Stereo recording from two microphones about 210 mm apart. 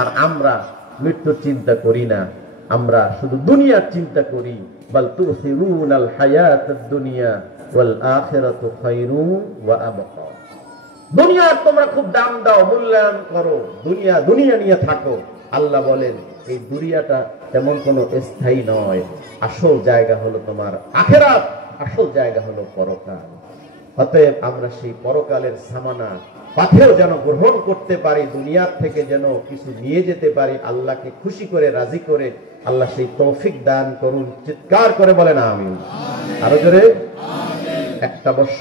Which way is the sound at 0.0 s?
65° right (ahead or behind).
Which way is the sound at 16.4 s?
50° right (ahead or behind).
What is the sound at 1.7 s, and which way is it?
A man's voice, 60° right (ahead or behind).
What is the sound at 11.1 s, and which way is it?
A man's voice, 60° right (ahead or behind).